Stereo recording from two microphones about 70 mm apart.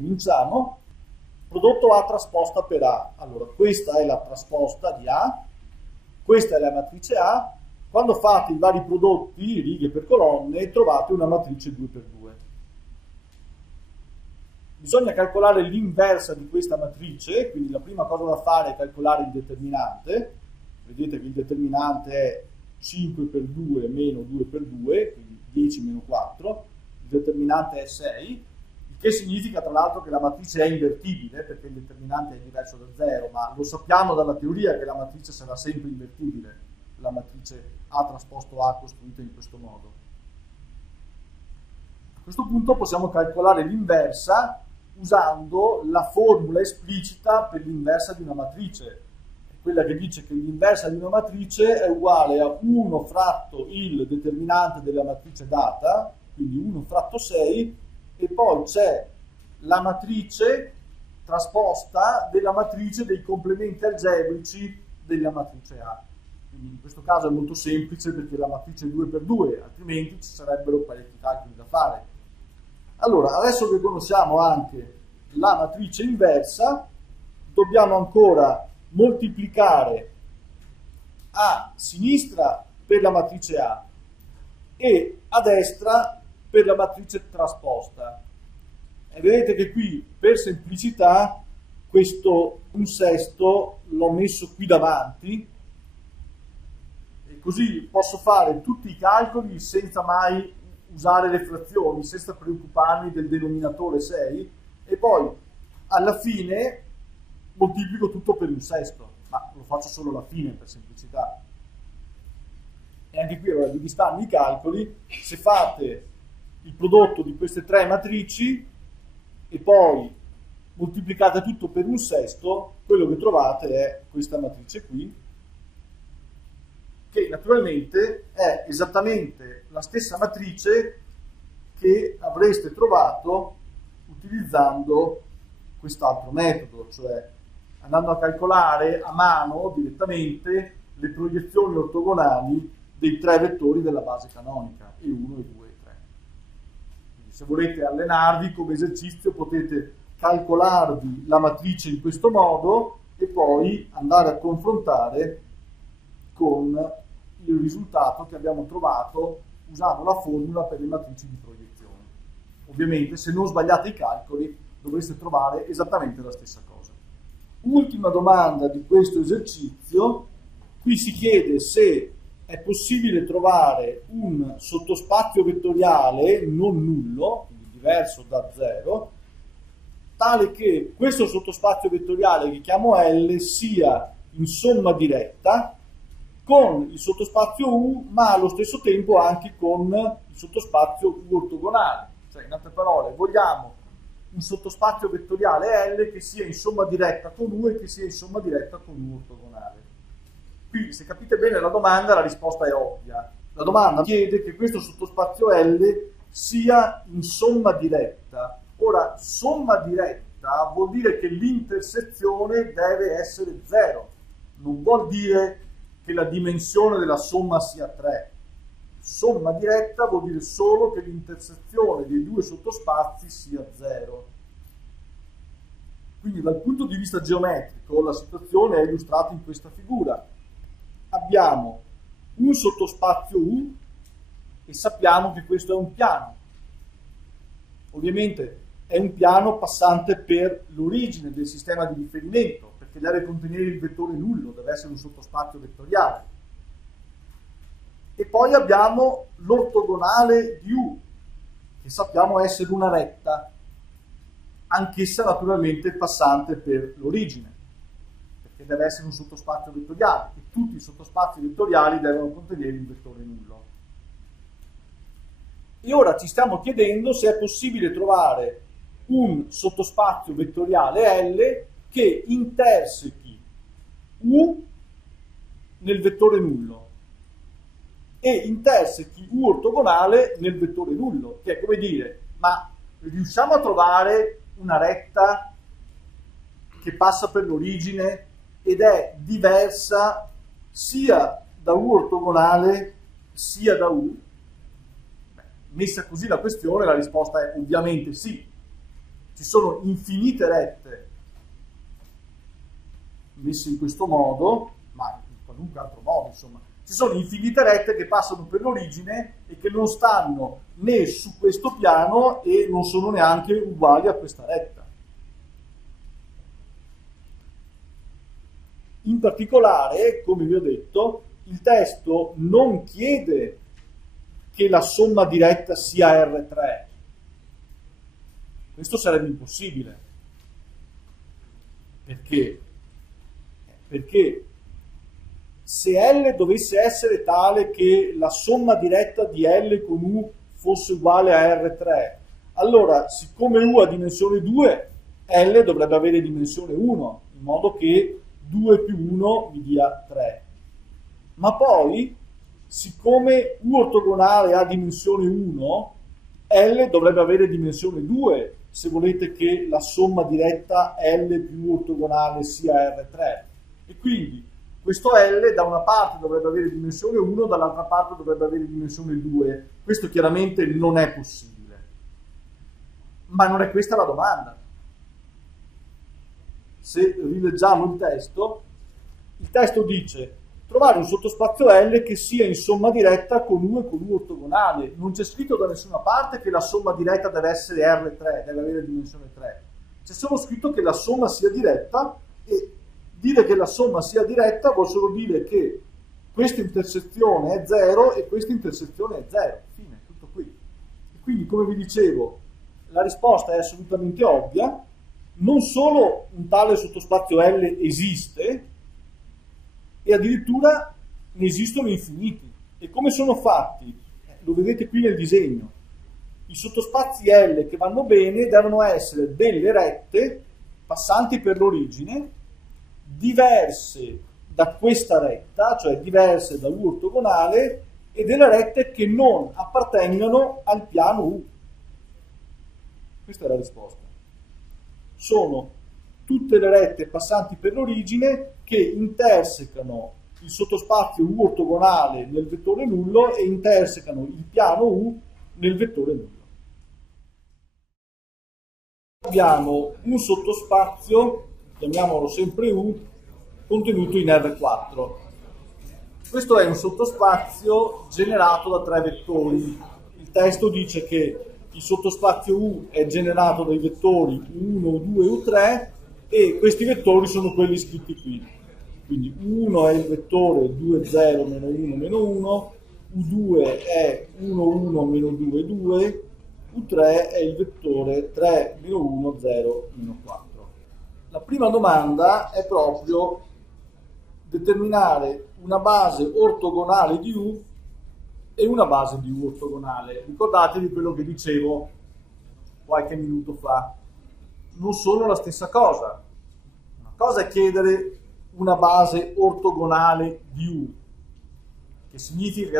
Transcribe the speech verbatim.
Cominciamo. Prodotto A trasposta per A. Allora, questa è la trasposta di A, questa è la matrice A. Quando fate i vari prodotti, righe per colonne, trovate una matrice due per due. Bisogna calcolare l'inversa di questa matrice, quindi la prima cosa da fare è calcolare il determinante. Vedete che il determinante è cinque per due meno due per due, quindi dieci meno quattro. Il determinante è sei. Che significa tra l'altro che la matrice è invertibile, perché il determinante è diverso da zero, ma lo sappiamo dalla teoria che la matrice sarà sempre invertibile, la matrice A trasposto A costruita in questo modo. A questo punto possiamo calcolare l'inversa usando la formula esplicita per l'inversa di una matrice, quella che dice che l'inversa di una matrice è uguale a uno fratto il determinante della matrice data, quindi uno fratto sei, e poi c'è la matrice trasposta della matrice dei complementi algebrici della matrice A. Quindi in questo caso è molto semplice perché la matrice è due per due, altrimenti ci sarebbero parecchi calcoli da fare. Allora, adesso che conosciamo anche la matrice inversa, dobbiamo ancora moltiplicare a sinistra per la matrice A e a destra per la matrice trasposta. E vedete che qui, per semplicità, questo un sesto l'ho messo qui davanti, e così posso fare tutti i calcoli senza mai usare le frazioni, senza preoccuparmi del denominatore sei, e poi alla fine moltiplico tutto per un sesto, ma lo faccio solo alla fine per semplicità. E anche qui allora vi stanno i calcoli. Se fate il prodotto di queste tre matrici e poi moltiplicate tutto per un sesto, quello che trovate è questa matrice qui, che naturalmente è esattamente la stessa matrice che avreste trovato utilizzando quest'altro metodo, cioè andando a calcolare a mano direttamente le proiezioni ortogonali dei tre vettori della base canonica, E uno, E due. Se volete allenarvi come esercizio potete calcolarvi la matrice in questo modo e poi andare a confrontare con il risultato che abbiamo trovato usando la formula per le matrici di proiezione. Ovviamente se non sbagliate i calcoli dovreste trovare esattamente la stessa cosa. Ultima domanda di questo esercizio, qui si chiede se è possibile trovare un sottospazio vettoriale non nullo, quindi diverso da zero, tale che questo sottospazio vettoriale che chiamo L sia in somma diretta con il sottospazio U, ma allo stesso tempo anche con il sottospazio U ortogonale. Cioè, in altre parole, vogliamo un sottospazio vettoriale L che sia in somma diretta con U e che sia in somma diretta con U ortogonale. Qui, se capite bene la domanda, la risposta è ovvia. La domanda chiede che questo sottospazio L sia in somma diretta. Ora, somma diretta vuol dire che l'intersezione deve essere zero. Non vuol dire che la dimensione della somma sia tre. Somma diretta vuol dire solo che l'intersezione dei due sottospazi sia zero. Quindi, dal punto di vista geometrico, la situazione è illustrata in questa figura. Abbiamo un sottospazio U e sappiamo che questo è un piano. Ovviamente è un piano passante per l'origine del sistema di riferimento, perché deve contenere il vettore nullo, deve essere un sottospazio vettoriale. E poi abbiamo l'ortogonale di U, che sappiamo essere una retta. anch'essa naturalmente passante per l'origine, perché deve essere un sottospazio vettoriale e tutti i sottospazi vettoriali devono contenere il vettore nullo. E ora ci stiamo chiedendo se è possibile trovare un sottospazio vettoriale L che intersechi U nel vettore nullo e intersechi U ortogonale nel vettore nullo, che è come dire, ma riusciamo a trovare una retta che passa per l'origine ed è diversa sia da U ortogonale sia da U? Beh, messa così la questione, la risposta è ovviamente sì. Ci sono infinite rette messe in questo modo, ma in qualunque altro modo, insomma. Ci sono infinite rette che passano per l'origine e che non stanno né su questo piano e non sono neanche uguali a questa retta. In particolare, come vi ho detto, il testo non chiede che la somma diretta sia R tre. Questo sarebbe impossibile. Perché? Perché se L dovesse essere tale che la somma diretta di L con U fosse uguale a R tre, allora, siccome U ha dimensione due, L dovrebbe avere dimensione uno, in modo che due più uno mi dia tre. Ma poi, siccome U ortogonale ha dimensione uno, L dovrebbe avere dimensione due, se volete che la somma diretta L più U ortogonale sia R tre. E quindi questo L da una parte dovrebbe avere dimensione uno, dall'altra parte dovrebbe avere dimensione due. Questo chiaramente non è possibile. Ma non è questa la domanda. Se rileggiamo il testo, il testo dice trovare un sottospazio L che sia in somma diretta con U e con U ortogonale. Non c'è scritto da nessuna parte che la somma diretta deve essere R tre, deve avere dimensione tre. C'è solo scritto che la somma sia diretta, e dire che la somma sia diretta vuol solo dire che questa intersezione è zero e questa intersezione è zero. Fine, tutto qui. E quindi, come vi dicevo, la risposta è assolutamente ovvia. Non solo un tale sottospazio L esiste, e addirittura ne esistono infiniti. E come sono fatti? Lo vedete qui nel disegno. I sottospazi L che vanno bene devono essere delle rette passanti per l'origine, diverse da questa retta, cioè diverse da U ortogonale, e delle rette che non appartengano al piano U. Questa è la risposta. Sono tutte le rette passanti per l'origine che intersecano il sottospazio U ortogonale nel vettore nullo e intersecano il piano U nel vettore nullo. Abbiamo un sottospazio, chiamiamolo sempre U, contenuto in R quattro. Questo è un sottospazio generato da tre vettori. Il testo dice che il sottospazio U è generato dai vettori U uno, U due e U tre, e questi vettori sono quelli scritti qui. Quindi U uno è il vettore due zero meno uno meno uno, U due è uno uno meno due due, U tre è il vettore tre meno uno zero meno quattro. La prima domanda è proprio determinare una base ortogonale di U e una base di U ortogonale. Ricordatevi quello che dicevo qualche minuto fa. Non sono la stessa cosa. Una cosa è chiedere una base ortogonale di U, che significa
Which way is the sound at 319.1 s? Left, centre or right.
Left.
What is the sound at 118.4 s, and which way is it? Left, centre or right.
Speech, left.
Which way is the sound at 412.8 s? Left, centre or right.
Left.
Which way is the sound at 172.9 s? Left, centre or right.
Left.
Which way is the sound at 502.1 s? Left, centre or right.
Left.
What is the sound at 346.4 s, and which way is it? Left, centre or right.
Speech, left.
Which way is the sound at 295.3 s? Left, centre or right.
Left.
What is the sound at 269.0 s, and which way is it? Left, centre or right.
Speech, left.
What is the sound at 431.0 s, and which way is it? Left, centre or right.
A man's voice, left.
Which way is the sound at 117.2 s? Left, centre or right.
Left.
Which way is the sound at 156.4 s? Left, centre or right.
Left.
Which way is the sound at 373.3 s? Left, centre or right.
Left.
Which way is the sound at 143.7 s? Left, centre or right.
Left.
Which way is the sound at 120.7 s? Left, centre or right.
Left.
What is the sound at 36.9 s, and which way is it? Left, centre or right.
A man's voice, left.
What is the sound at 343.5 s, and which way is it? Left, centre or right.
Speech, left.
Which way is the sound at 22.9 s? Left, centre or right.
Left.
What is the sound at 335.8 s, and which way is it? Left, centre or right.
Speech, left.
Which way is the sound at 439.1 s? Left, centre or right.
Left.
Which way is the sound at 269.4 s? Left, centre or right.
Left.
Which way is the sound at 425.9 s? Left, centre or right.
Left.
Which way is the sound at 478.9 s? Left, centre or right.
Left.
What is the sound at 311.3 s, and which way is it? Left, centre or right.
A man's voice, left.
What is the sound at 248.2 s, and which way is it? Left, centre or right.
A man's voice, left.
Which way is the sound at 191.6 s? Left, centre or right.
Left.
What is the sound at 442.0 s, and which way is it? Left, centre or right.
A man's voice, left.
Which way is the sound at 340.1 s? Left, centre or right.
Left.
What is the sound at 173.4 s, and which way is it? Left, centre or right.
A man's voice, left.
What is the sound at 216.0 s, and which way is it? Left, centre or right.
Speech, left.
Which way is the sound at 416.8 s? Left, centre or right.
Left.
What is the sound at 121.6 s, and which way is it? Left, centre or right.
A man's voice, left.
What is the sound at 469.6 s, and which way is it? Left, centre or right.
A man's voice, left.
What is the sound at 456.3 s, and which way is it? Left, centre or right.
A man's voice, left.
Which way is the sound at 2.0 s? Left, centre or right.
Left.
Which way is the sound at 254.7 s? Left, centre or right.
Left.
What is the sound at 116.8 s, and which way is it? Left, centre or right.
Speech, left.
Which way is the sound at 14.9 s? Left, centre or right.
Left.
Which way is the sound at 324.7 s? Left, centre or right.
Left.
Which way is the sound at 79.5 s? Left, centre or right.
Left.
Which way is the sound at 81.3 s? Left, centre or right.
Left.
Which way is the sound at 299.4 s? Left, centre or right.
Left.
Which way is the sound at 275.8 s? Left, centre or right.
Left.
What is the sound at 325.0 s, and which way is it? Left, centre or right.
A man's voice, left.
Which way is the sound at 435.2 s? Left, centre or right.
Left.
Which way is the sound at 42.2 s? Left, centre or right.
Left.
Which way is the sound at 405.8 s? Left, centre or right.
Left.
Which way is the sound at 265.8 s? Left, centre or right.
Left.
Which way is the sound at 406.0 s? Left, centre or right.
Left.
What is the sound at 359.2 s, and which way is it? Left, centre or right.
A man's voice, left.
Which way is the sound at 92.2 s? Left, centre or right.
Left.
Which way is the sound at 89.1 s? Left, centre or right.
Left.